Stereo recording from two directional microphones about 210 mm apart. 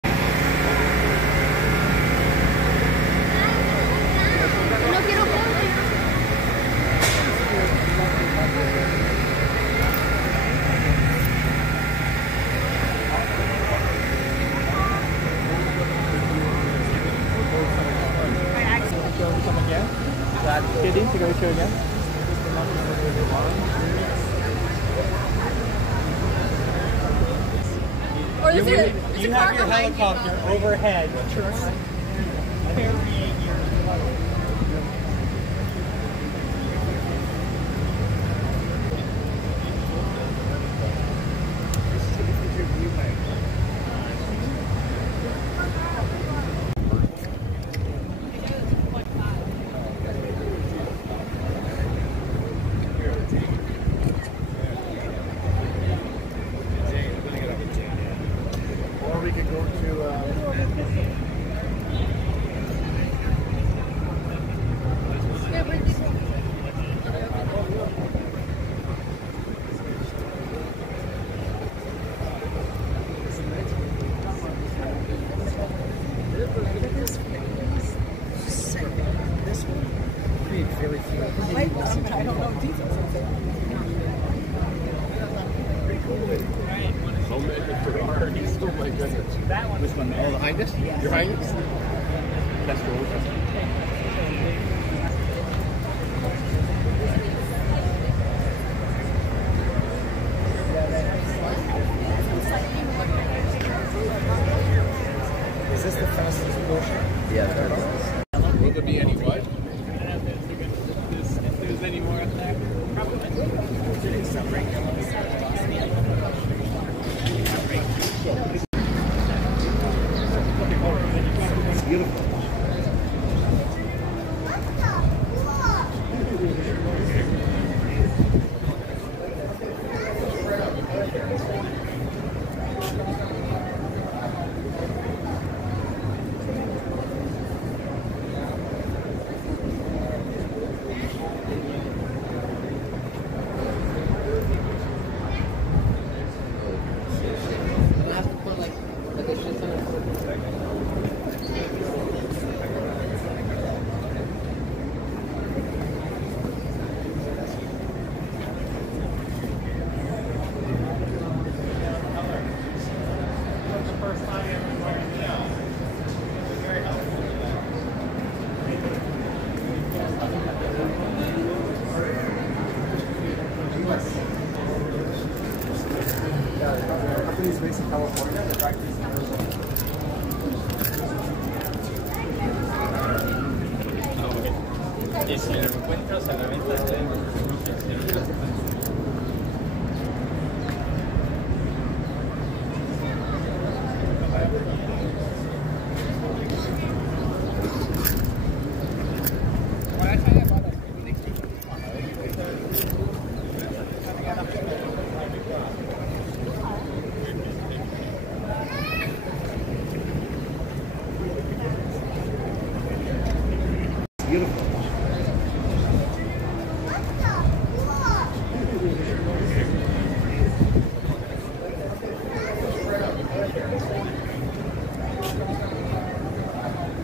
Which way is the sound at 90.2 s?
55° left (ahead or behind).